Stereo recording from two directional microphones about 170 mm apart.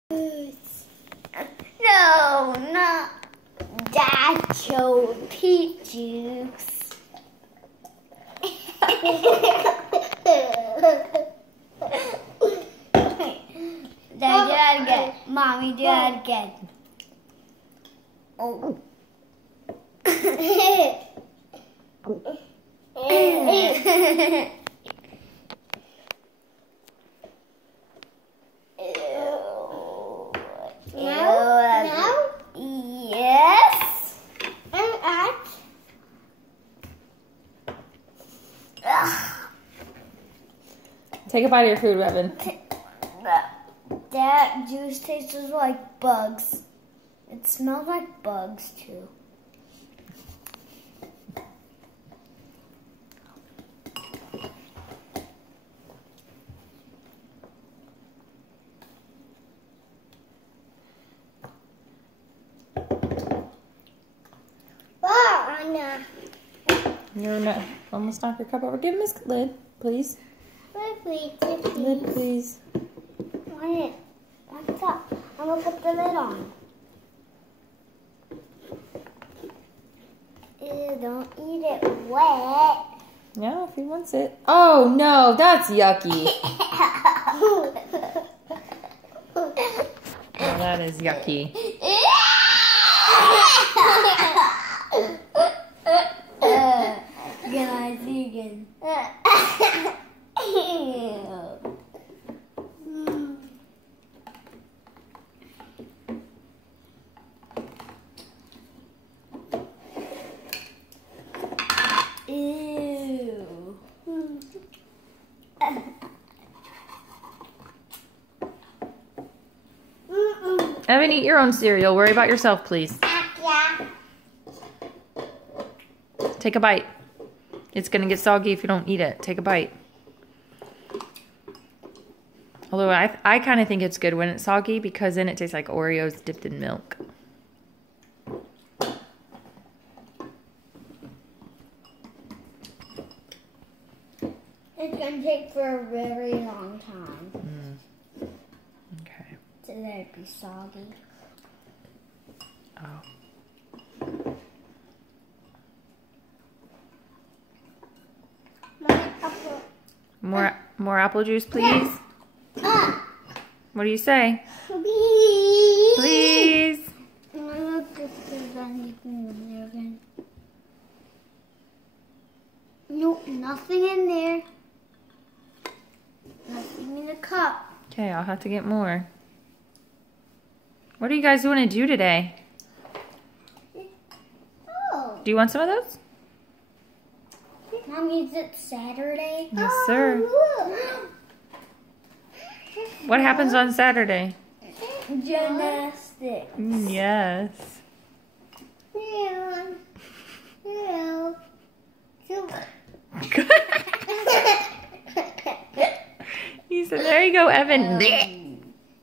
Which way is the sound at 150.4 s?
10° right (ahead or behind).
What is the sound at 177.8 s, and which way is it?
Speech, 5° left (ahead or behind).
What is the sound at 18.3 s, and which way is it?
Speech, 20° right (ahead or behind).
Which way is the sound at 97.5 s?
Centre (ahead or behind).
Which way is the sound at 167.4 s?
Centre (ahead or behind).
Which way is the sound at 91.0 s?
15° right (ahead or behind).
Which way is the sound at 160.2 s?
5° left (ahead or behind).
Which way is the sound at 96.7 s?
20° left (ahead or behind).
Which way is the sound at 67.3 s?
20° right (ahead or behind).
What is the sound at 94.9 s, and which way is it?
Laughter, 20° left (ahead or behind).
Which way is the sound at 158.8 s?
15° left (ahead or behind).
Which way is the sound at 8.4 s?
20° right (ahead or behind).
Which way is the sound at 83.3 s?
15° right (ahead or behind).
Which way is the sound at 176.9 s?
15° right (ahead or behind).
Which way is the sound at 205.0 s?
15° left (ahead or behind).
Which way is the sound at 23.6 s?
20° right (ahead or behind).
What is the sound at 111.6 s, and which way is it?
Cutlery, 10° right (ahead or behind).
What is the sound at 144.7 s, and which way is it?
A child's voice, 10° right (ahead or behind).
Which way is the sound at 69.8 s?
20° right (ahead or behind).